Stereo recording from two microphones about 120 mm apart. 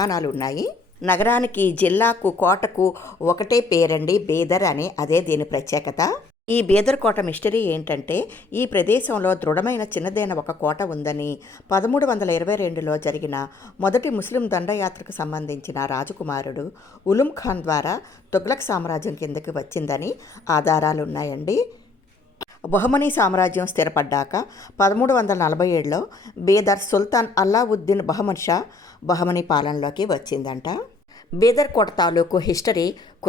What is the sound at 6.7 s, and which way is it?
A woman's voice, 10° left (ahead or behind).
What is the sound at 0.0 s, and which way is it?
Speech, 30° left (ahead or behind).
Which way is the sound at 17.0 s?
25° left (ahead or behind).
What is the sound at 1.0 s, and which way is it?
Speech, 15° left (ahead or behind).